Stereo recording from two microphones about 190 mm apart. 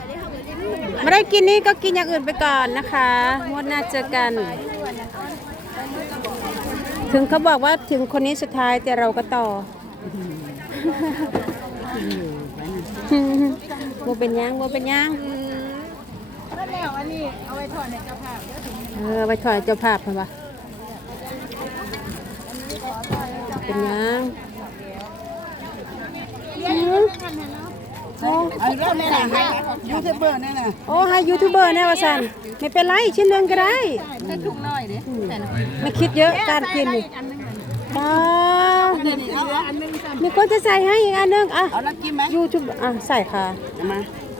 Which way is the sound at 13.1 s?
5° left (ahead or behind).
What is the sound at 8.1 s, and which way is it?
Speech, centre (ahead or behind).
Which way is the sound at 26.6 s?
10° right (ahead or behind).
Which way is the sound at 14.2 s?
30° left (ahead or behind).